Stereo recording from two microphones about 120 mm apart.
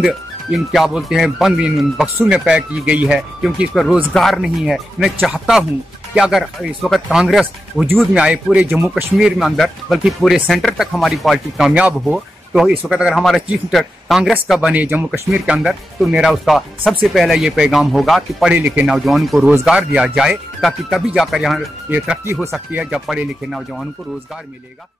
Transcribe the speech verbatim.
इन क्या बोलते हैं बंद इन बक्सों में पैक की गई है, क्योंकि इस पर रोजगार नहीं है। मैं चाहता हूं कि अगर इस वक्त कांग्रेस वजूद में आए पूरे जम्मू कश्मीर में अंदर, बल्कि पूरे सेंटर तक हमारी पार्टी कामयाब हो, तो इस वक्त अगर हमारा चीफ मिनिस्टर कांग्रेस का बने जम्मू कश्मीर के अंदर, तो मेरा उसका सबसे पहला ये पैगाम होगा कि पढ़े लिखे नौजवानों को रोजगार दिया जाए, ताकि तभी जाकर यहाँ ये तरक्की हो सकती है, जब पढ़े लिखे नौजवानों को रोजगार मिलेगा।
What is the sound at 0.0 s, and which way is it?
Speech, 5° right (ahead or behind).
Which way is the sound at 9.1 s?
Centre (ahead or behind).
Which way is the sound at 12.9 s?
5° right (ahead or behind).